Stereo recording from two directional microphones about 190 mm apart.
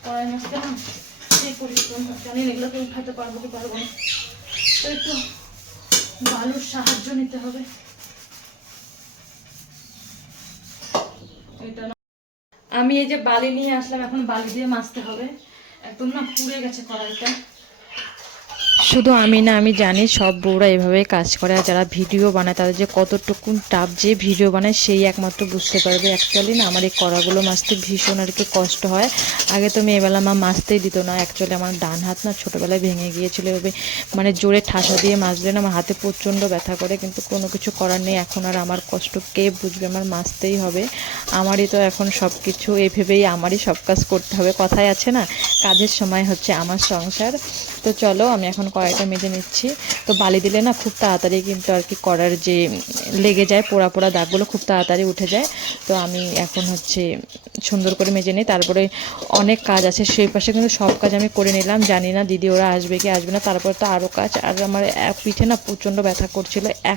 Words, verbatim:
কড়াই মাছ কেমন সেই পরিশ্রম হচ্ছে, আমি এগুলো তো উঠাতে পারবো কি পারবো না, তো একটু বালুর সাহায্য নিতে হবে। এটা আমি এই যে বালি নিয়ে আসলাম, এখন বালি দিয়ে মাজতে হবে, একদম না পুড়ে গেছে কড়াইটা। শুধু আমি না, আমি জানি সব বউরা এভাবে কাজ করে, আর যারা ভিডিও বানায় তাদের যে কতটুকুন টাপ যে ভিডিও বানায় সেই একমাত্র বুঝতে পারবে। অ্যাকচুয়ালি না আমার এই কড়াগুলো মাজতে ভীষণ আর কি কষ্ট হয়। আগে তো মেয়েবেলা মা মাজতেই দিত না, অ্যাকচুয়ালি আমার ডান হাত না ছোটোবেলায় ভেঙে গিয়েছিল, এভাবে মানে জোরে ঠাসা দিয়ে মাজলে না আমার হাতে প্রচণ্ড ব্যথা করে, কিন্তু কোনো কিছু করার নেই। এখন আর আমার কষ্ট কে বুঝবে, আমার মাজতেই হবে। আমারই তো এখন সব কিছু, এভাবেই আমারই সব কাজ করতে হবে। কথায় আছে না, কাজের সময় হচ্ছে আমার সংসার। তো চলো আমি এখন কড়াইটা মেজে নিচ্ছি। তো বালি দিলে না খুব তাড়াতাড়ি কিন্তু আর কি কড়ার যে লেগে যায় পোড়া পোড়া দাগগুলো খুব তাড়াতাড়ি উঠে যায়। তো আমি এখন হচ্ছে সুন্দর করে মেজে নিই। তারপরে অনেক কাজ আছে, সেই পাশে কিন্তু সব কাজ আমি করে নিলাম। জানি না দিদি ওরা আসবে কি আসবে না, তারপর তো আরও কাজ। আর আমার পিঠে না প্রচণ্ড ব্যথা করছিল,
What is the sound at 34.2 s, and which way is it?
Speech, 35° right (ahead or behind).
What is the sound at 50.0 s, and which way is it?
Speech, 30° right (ahead or behind).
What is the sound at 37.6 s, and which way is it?
Speech, 35° right (ahead or behind).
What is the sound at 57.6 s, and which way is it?
Speech, 35° right (ahead or behind).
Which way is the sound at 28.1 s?
35° right (ahead or behind).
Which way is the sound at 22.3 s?
45° right (ahead or behind).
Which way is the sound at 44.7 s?
40° right (ahead or behind).